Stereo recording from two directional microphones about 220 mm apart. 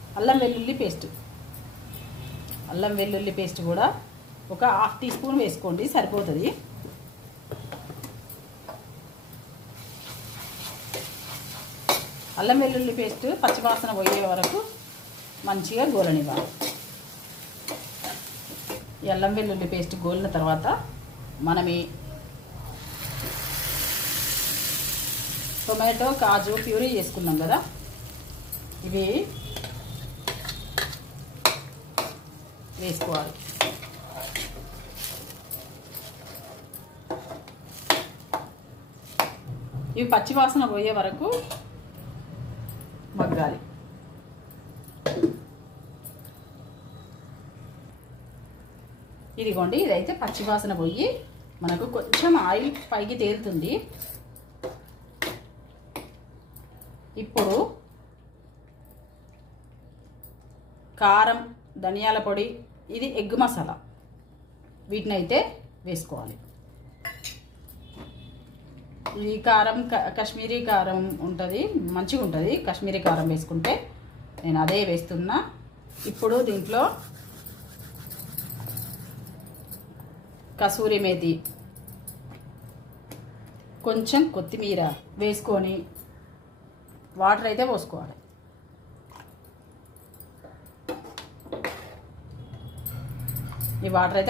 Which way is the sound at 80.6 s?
20° left (ahead or behind).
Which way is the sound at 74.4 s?
20° left (ahead or behind).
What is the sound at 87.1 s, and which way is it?
Speech, 15° left (ahead or behind).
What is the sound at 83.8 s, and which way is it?
A woman's voice, 25° left (ahead or behind).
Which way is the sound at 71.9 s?
20° left (ahead or behind).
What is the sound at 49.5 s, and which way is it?
A woman's voice, 20° left (ahead or behind).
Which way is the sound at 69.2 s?
20° left (ahead or behind).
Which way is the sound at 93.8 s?
20° left (ahead or behind).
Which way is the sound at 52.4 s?
20° left (ahead or behind).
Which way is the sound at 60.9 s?
15° left (ahead or behind).